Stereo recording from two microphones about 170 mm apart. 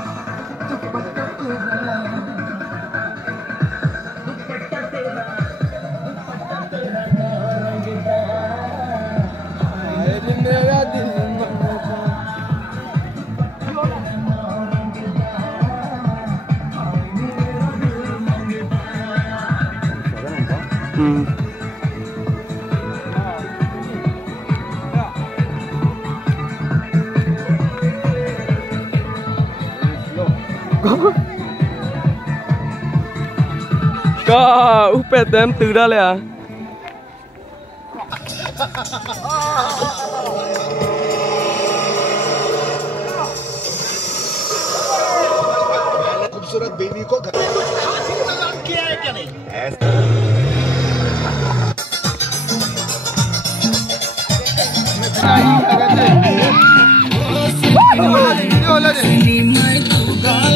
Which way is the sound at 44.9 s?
20° left (ahead or behind).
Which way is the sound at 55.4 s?
15° right (ahead or behind).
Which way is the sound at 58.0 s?
10° left (ahead or behind).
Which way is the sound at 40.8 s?
60° left (ahead or behind).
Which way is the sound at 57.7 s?
20° right (ahead or behind).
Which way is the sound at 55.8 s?
5° left (ahead or behind).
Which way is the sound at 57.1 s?
Centre (ahead or behind).